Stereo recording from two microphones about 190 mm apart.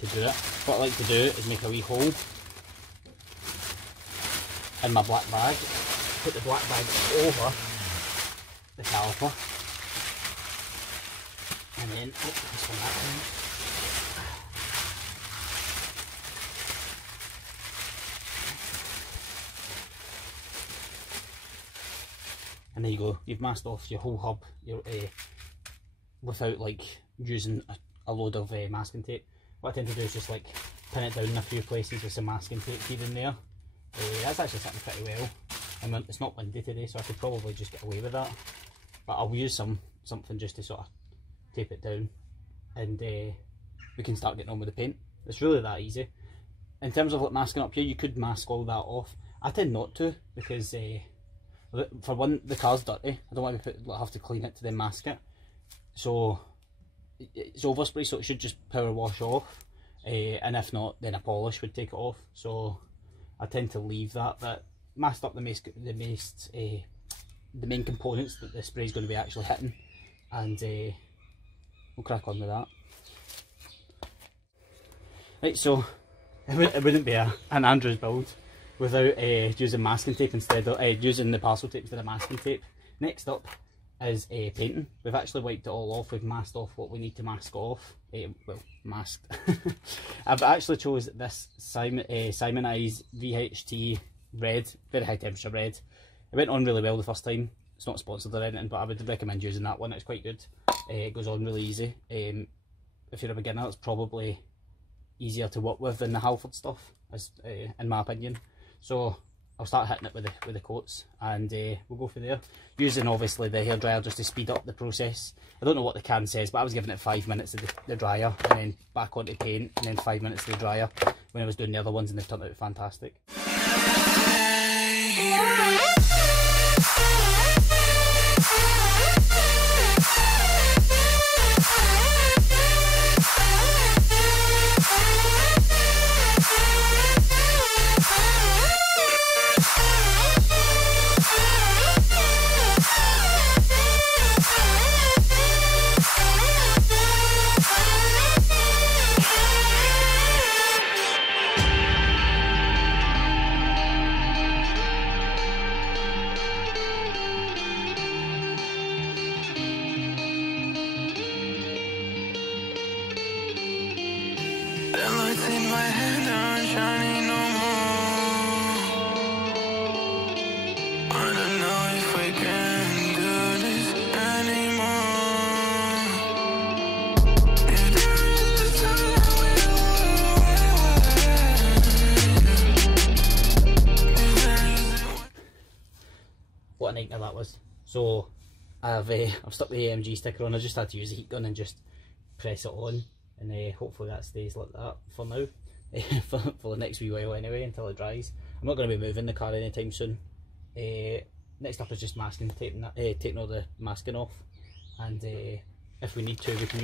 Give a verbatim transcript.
to do it. What I like to do is make a wee hole in my black bag, put the black bag over the caliper, and then oh, this one that one. And there you go, you've masked off your whole hub your, uh, without like using a, a load of uh, masking tape. What I tend to do is just like pin it down in a few places with some masking tape here and there. Uh, that's actually sitting pretty well. I mean, it's not windy today, so I could probably just get away with that. But I'll use some something just to sort of tape it down, and uh, we can start getting on with the paint. It's really that easy. In terms of like masking up here, you could mask all that off. I tend not to, because uh, for one, the car's dirty. I don't want to put, have to clean it to then mask it. So it's overspray, so it should just power wash off. Uh, and if not, then a polish would take it off. So I tend to leave that, but masked up the most, the most, uh, the main components that the spray is going to be actually hitting, and uh, we'll crack on with that. Right, so it, w it wouldn't be a, an Andrews build without uh, using masking tape instead of uh, using the parcel tape instead of masking tape. Next up is uh, painting. We've actually wiped it all off. We've masked off what we need to mask off. Uh, well, masked. I've actually chose this Simon, uh, Simonize V H T red, very high temperature red. It went on really well the first time. It's not sponsored or anything, but I would recommend using that one. It's quite good. Uh, it goes on really easy. Um, if you're a beginner, it's probably easier to work with than the Halford stuff, as uh, in my opinion. So I'll start hitting it with the with the coats, and uh, we'll go from there. Using obviously the hairdryer just to speed up the process. I don't know what the can says, but I was giving it five minutes of the, the dryer, and then back onto paint, and then five minutes of the dryer when I was doing the other ones, and they turned out fantastic. In my head aren't shining no more. I don't know if I can do this anymore. If there is a time I will. What a nightmare that was. So I've uh, I've stuck the A M G sticker on. I just had to use the heat gun and just press it on. And uh, hopefully that stays like that for now, for, for the next wee while anyway, until it dries. I'm not going to be moving the car anytime soon. Uh, next up is just masking, taping, that, uh, taking all the masking off, and uh, if we need to, we can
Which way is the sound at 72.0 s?
25° left (ahead or behind).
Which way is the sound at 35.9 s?
20° left (ahead or behind).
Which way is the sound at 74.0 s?
30° left (ahead or behind).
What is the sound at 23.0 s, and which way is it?
Speech, 35° left (ahead or behind).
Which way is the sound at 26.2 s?
25° left (ahead or behind).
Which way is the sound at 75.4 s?
25° left (ahead or behind).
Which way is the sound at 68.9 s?
25° left (ahead or behind).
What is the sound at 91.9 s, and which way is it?
Speech, 20° left (ahead or behind).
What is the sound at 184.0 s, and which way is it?
Music, centre (ahead or behind).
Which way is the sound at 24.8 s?
5° left (ahead or behind).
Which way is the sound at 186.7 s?
20° left (ahead or behind).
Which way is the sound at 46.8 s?
20° left (ahead or behind).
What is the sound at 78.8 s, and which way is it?
Speech, 20° left (ahead or behind).